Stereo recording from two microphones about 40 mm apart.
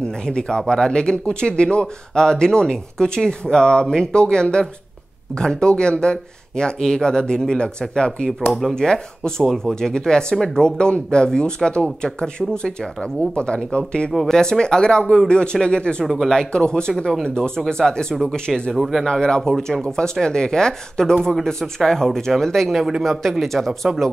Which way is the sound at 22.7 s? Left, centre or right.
Centre.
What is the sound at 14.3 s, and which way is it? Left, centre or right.
Speech, centre.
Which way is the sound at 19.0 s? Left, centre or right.
Centre.